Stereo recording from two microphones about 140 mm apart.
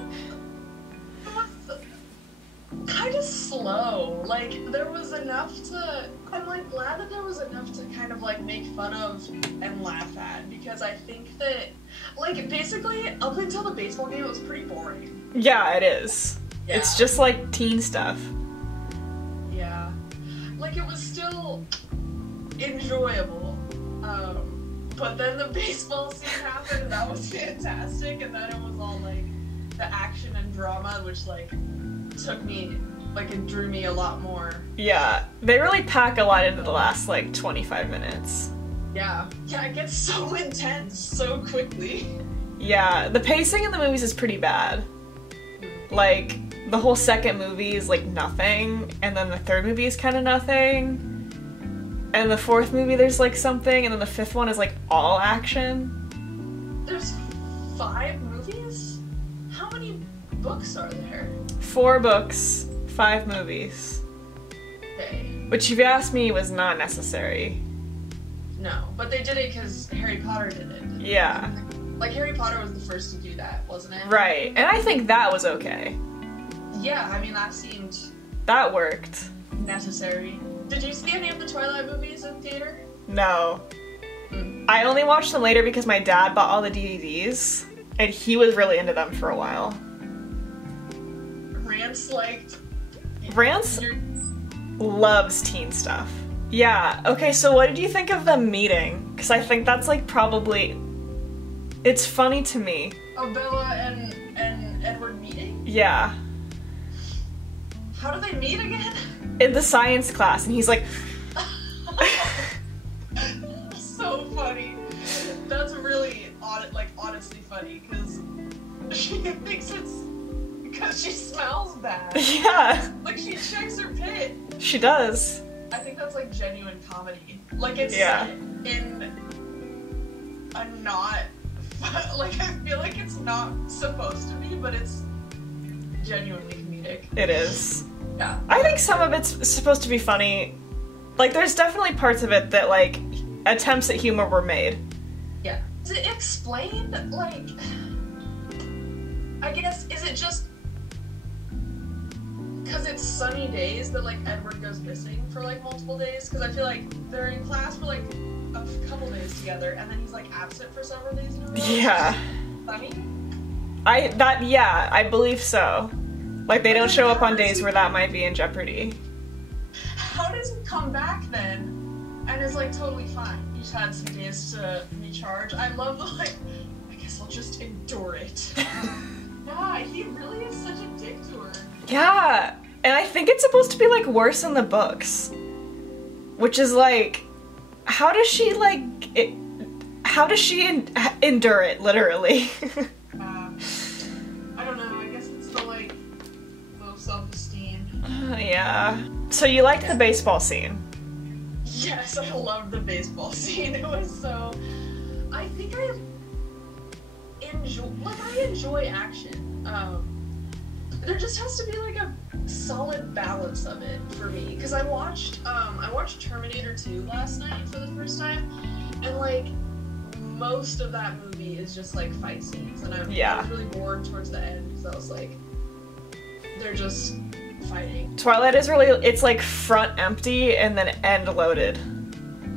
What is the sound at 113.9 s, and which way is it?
Music, 25° right (ahead or behind).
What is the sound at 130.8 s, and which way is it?
A woman's voice, 25° right (ahead or behind).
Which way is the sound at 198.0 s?
5° left (ahead or behind).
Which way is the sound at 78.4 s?
5° left (ahead or behind).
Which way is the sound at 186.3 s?
Centre (ahead or behind).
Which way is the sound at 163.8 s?
5° left (ahead or behind).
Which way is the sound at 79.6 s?
25° right (ahead or behind).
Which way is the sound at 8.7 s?
25° right (ahead or behind).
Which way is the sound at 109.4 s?
Centre (ahead or behind).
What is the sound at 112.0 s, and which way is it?
Music, 5° left (ahead or behind).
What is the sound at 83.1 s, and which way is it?
Speech, centre (ahead or behind).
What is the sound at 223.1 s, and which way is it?
A woman's voice, 5° left (ahead or behind).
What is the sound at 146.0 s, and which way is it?
A woman's voice, 25° right (ahead or behind).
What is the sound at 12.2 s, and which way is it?
Speech, 25° right (ahead or behind).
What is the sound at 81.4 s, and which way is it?
Speech, 25° right (ahead or behind).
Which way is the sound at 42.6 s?
5° left (ahead or behind).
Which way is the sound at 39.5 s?
25° right (ahead or behind).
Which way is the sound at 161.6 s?
5° left (ahead or behind).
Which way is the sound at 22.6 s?
25° right (ahead or behind).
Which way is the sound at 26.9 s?
25° right (ahead or behind).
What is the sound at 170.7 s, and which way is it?
A woman's voice, 25° right (ahead or behind).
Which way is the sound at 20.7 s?
25° right (ahead or behind).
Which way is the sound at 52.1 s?
5° left (ahead or behind).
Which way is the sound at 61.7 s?
Centre (ahead or behind).